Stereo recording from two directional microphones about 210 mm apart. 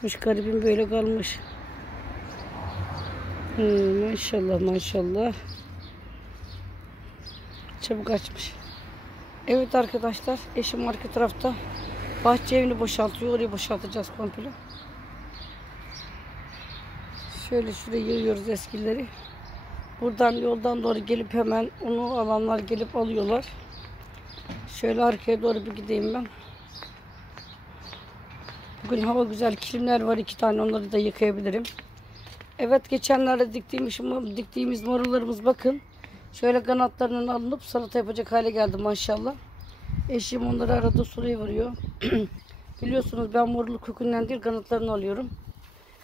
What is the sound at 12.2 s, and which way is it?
Speech, centre (ahead or behind).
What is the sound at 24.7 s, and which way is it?
Speech, 5° left (ahead or behind).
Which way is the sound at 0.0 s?
10° left (ahead or behind).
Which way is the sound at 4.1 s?
5° right (ahead or behind).